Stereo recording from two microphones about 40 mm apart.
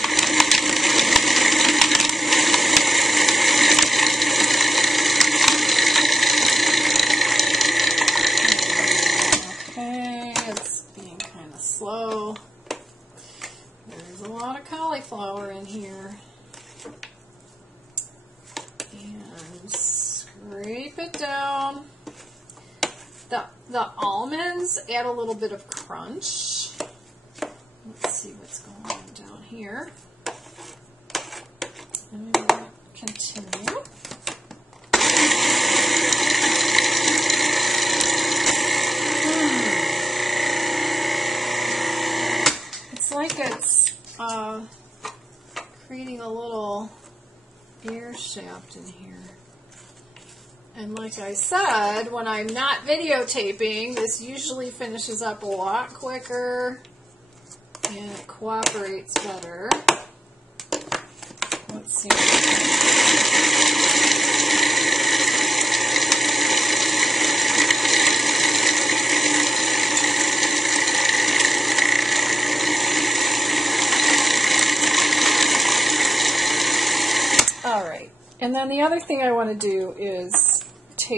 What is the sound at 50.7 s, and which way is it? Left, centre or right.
A woman's voice, centre.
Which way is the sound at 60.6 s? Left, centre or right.
Centre.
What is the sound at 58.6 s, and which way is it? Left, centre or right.
A woman's voice, centre.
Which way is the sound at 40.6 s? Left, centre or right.
Centre.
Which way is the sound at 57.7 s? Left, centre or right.
Centre.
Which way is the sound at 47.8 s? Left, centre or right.
Centre.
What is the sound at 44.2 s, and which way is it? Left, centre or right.
Speech, right.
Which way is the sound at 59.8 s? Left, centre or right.
Centre.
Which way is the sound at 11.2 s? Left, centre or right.
Centre.